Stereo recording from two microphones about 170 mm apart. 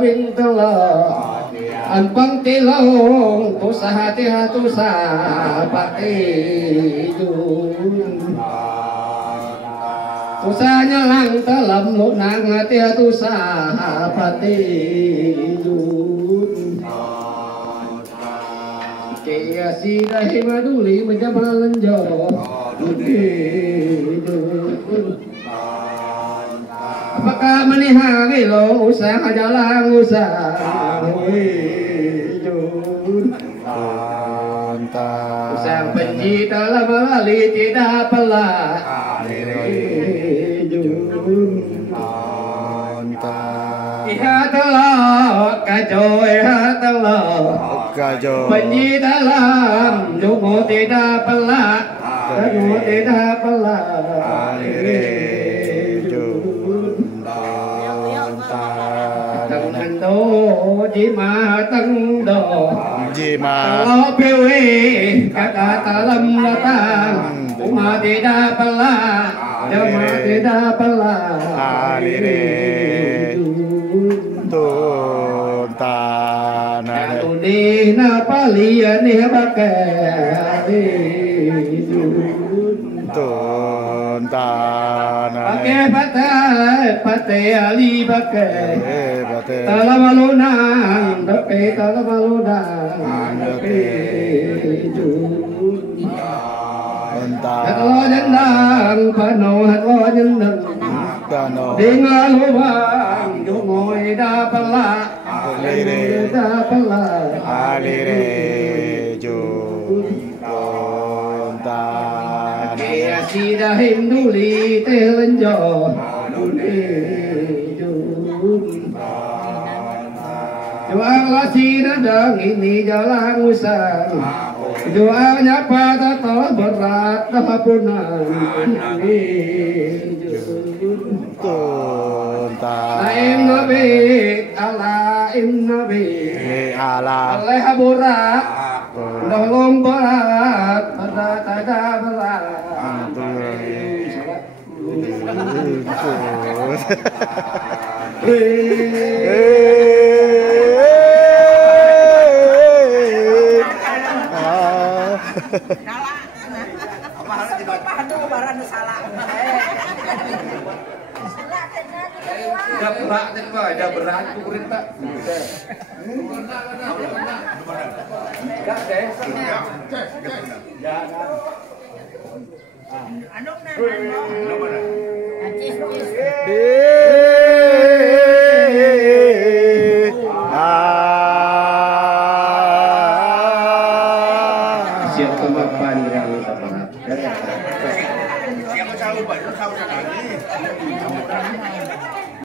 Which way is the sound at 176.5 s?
15° right (ahead or behind).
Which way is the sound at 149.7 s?
10° left (ahead or behind).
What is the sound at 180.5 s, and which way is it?
Music, 10° right (ahead or behind).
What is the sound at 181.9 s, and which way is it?
Chant, 10° right (ahead or behind).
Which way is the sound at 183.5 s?
10° right (ahead or behind).